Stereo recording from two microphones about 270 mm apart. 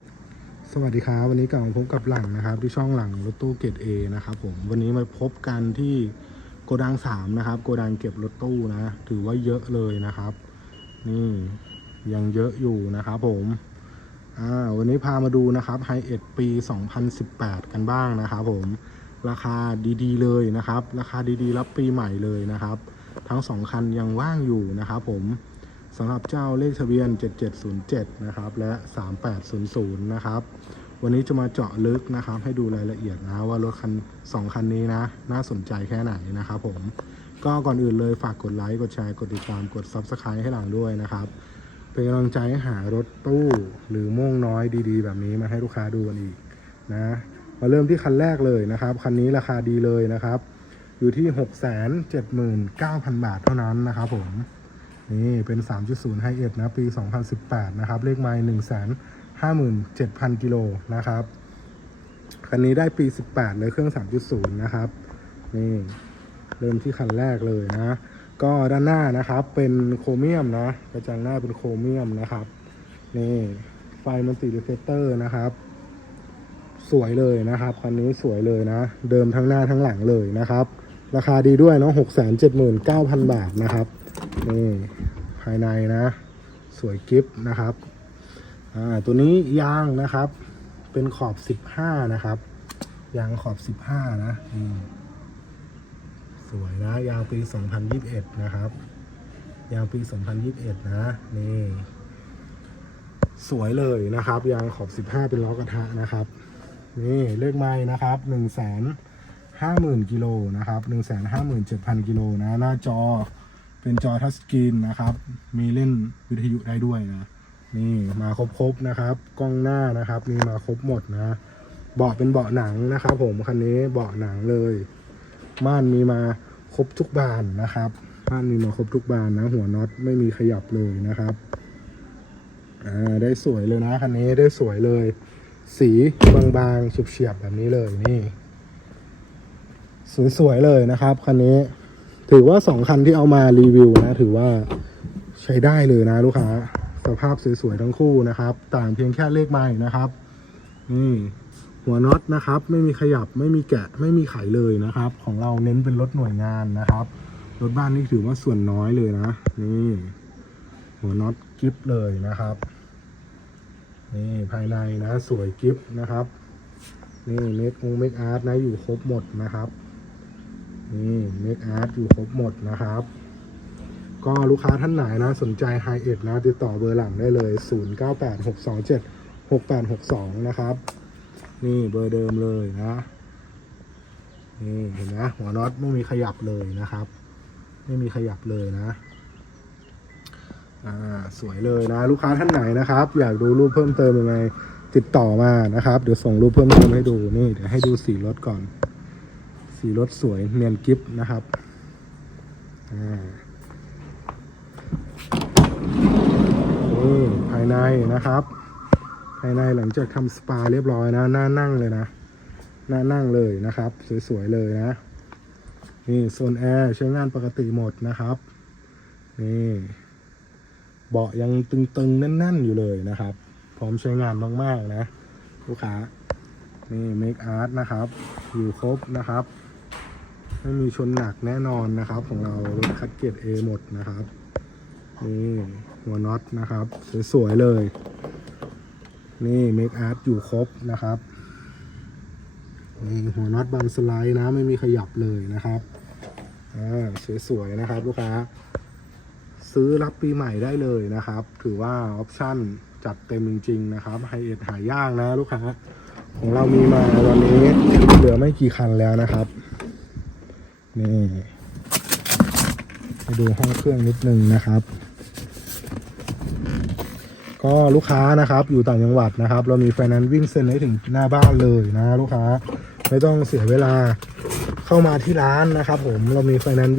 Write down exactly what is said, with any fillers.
สวัสดีครับวันนี้กลับมาพบกับหลังนะครับที่ช่องหลังรถตู้เกรด เอ นะครับผมวันนี้มาพบกันที่โกดังสามนะครับโกดังเก็บรถตู้นะถือว่าเยอะเลยนะครับนี่ยังเยอะอยู่นะครับผมอ่าวันนี้พามาดูนะครับไฮเอ็ดปีสองพันสิบแปดกันบ้างนะครับผมราคาดีๆเลยนะครับราคาดีๆรับปีใหม่เลยนะครับทั้งสองคันยังว่างอยู่นะครับผมสำหรับเจ้าเลขทะเบียนเจ็ดเจ็ดศูนย์เจ็ดนะครับและสามแปดศูนย์ศูนย์นะครับวันนี้จะมาเจาะลึกนะครับให้ดูรายละเอียดนะว่ารถคันสองคันนี้นะน่าสนใจแค่ไหนนะครับผมก็ก่อนอื่นเลยฝากกดไลค์กดแชร์กดติดตามกด ซับสไครบ์ ให้หลังด้วยนะครับเป็นกำลังใจให้หารถตู้หรือม่วงน้อยดีๆแบบนี้มาให้ลูกค้าดูกันอีกนะมาเริ่มที่คันแรกเลยนะครับคันนี้ราคาดีเลยนะครับอยู่ที่ หกแสนเจ็ดหมื่นเก้าพัน บาทเท่านั้นนะครับผมนี่เป็น สามจุดศูนย์ ไฮเอ็ดนะปีสองพันสิบแปดนะครับเลขไมล์ หนึ่งแสนห้าหมื่นเจ็ดพัน กิโลนะครับคันนี้ได้ปีสิบแปดเลยเครื่อง สามจุดศูนย์ นะครับนี่เริ่มที่คันแรกเลยนะก็ด้านหน้านะครับเป็นโครเมียมนะกระจังหน้าเป็นโครเมียมนะครับนี่ไฟมัลติรีเฟลเตอร์นะครับสวยเลยนะครับคันนี้สวยเลยนะเดิมทั้งหน้าทั้งหลังเลยนะครับราคาดีด้วยเนาะ หกแสนเจ็ดหมื่นเก้าพัน บาทนะครับนี่ภายในนะสวยกิฟต์นะครับอ่าตัวนี้ยางนะครับเป็นขอบสิบห้านะครับยางขอบสิบห้านะอืมสวยนะยางปีสองพันยี่สิบเอ็ดนะครับยางปีสองพันยี่สิบเอ็ดนะนี่สวยเลยนะครับยางขอบสิบห้าเป็นล้อกระทะนะครับนี่เลขไมล์นะครับ หนึ่งแสนห้าหมื่น กิโลนะครับ หนึ่งแสนห้าหมื่นเจ็ดพัน กิโลนะหน้าจอเป็นจอทัชสกรีนนะครับมีเล่นวิทยุได้ด้วยนะนี่มาครบๆนะครับกล้องหน้านะครับมีมาครบหมดนะเบาะเป็นเบาะหนังนะครับผมคันนี้เบาะหนังเลยม่านมีมาครบทุกบานนะครับม่านมีมาครบทุกบานนะหัวน็อตไม่มีขยับเลยนะครับอ่าได้สวยเลยนะคันนี้ได้สวยเลยสีบางๆเฉียบๆแบบนี้เลยนี่สวยๆเลยนะครับคันนี้ถือว่าสองคันที่เอามารีวิวนะถือว่าใช้ได้เลยนะลูกค้าสภาพสวยๆทั้งคู่นะครับต่างเพียงแค่เลขไมล์นะครับนี่หัวน็อตนะครับไม่มีขยับไม่มีแกะไม่มีไขเลยนะครับของเราเน้นเป็นรถหน่วยงานนะครับรถบ้านนี่ถือว่าส่วนน้อยเลยนะนี่หัวน็อตกิฟต์เลยนะครับนี่ภายในนะสวยกิฟต์นะครับนี่เมคองเมคอาร์ตนะอยู่ครบหมดนะครับนี่เมคอาร์ตอยู่ครบหมดนะครับก็ลูกค้าท่านไหนนะสนใจไฮเอ็ดนะติดต่อเบอร์หลังได้เลยศูนย์ เก้า แปด หก สอง เจ็ด หก แปด หก สองนะครับนี่เบอร์เดิมเลยนะนี่เห็นไหมหัวน็อตไม่มีขยับเลยนะครับไม่มีขยับเลยนะอ่าสวยเลยนะลูกค้าท่านไหนนะครับอยากดูรูปเพิ่มเติมยังไงติดต่อมานะครับเดี๋ยวส่งรูปเพิ่มเติมให้ดูนี่เดี๋ยวให้ดูสีรถก่อนสีรถสวยเนียนกิฟต์นะครับอ่านี่ภายในนะครับภายในหลังจากทำสปาเรียบร้อยนะหน้านั่งเลยนะหน้านั่งเลยนะครับสวยๆเลยนะนี่โซนแอร์ใช้งานปกติหมดนะครับนี่เบาะยังตึงๆแน่นๆอยู่เลยนะครับพร้อมใช้งานมากๆนะลูกค้านี่เมคอาร์ตนะครับอยู่ครบนะครับไม่มีชนหนักแน่นอนนะครับของเรารถคัดเกรด เอ หมดนะครับนี่หัวน็อตนะครับสวยๆเลยนี่เมคอาร์ตอยู่ครบนะครับนี่หัวน็อตบานสไลด์นะไม่มีขยับเลยนะครับอ่าสวยๆนะครับลูกค้าซื้อรับปีใหม่ได้เลยนะครับถือว่าออปชั่นจัดเต็มจริงๆนะครับไฮเอ็ดหายากนะลูกค้าของเรามีมาวันนี้เหลือไม่กี่คันแล้วนะครับนี่ไปดูห้องเครื่องนิดนึงนะครับก็ลูกค้านะครับอยู่ต่างจังหวัดนะครับเรามีไฟแนนซ์วิ่งเซ็นให้ถึงหน้าบ้านเลยนะลูกค้าไม่ต้องเสียเวลาเข้ามาที่ร้านนะครับผมเรามีไฟแนนซ์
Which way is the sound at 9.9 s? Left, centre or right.
Left.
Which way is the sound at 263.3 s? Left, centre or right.
Centre.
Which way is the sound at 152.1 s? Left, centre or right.
Centre.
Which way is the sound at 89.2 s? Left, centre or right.
Centre.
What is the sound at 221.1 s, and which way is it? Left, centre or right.
Speech, right.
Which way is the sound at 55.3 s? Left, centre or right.
Centre.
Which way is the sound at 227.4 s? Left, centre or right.
Centre.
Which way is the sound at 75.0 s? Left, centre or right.
Centre.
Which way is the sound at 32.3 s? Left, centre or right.
Left.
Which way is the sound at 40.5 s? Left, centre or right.
Left.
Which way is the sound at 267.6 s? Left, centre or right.
Right.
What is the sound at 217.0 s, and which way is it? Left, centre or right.
Speech, left.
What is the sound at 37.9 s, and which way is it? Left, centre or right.
A man's voice, left.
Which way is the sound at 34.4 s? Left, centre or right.
Centre.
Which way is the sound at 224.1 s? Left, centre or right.
Centre.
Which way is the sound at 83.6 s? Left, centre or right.
Centre.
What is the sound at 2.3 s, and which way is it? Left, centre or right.
Speech, left.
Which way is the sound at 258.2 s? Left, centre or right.
Centre.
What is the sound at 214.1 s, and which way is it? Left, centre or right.
Speech, centre.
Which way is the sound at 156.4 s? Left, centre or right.
Centre.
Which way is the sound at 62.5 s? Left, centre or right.
Centre.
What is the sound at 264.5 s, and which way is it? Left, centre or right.
Speech, centre.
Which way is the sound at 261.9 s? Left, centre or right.
Centre.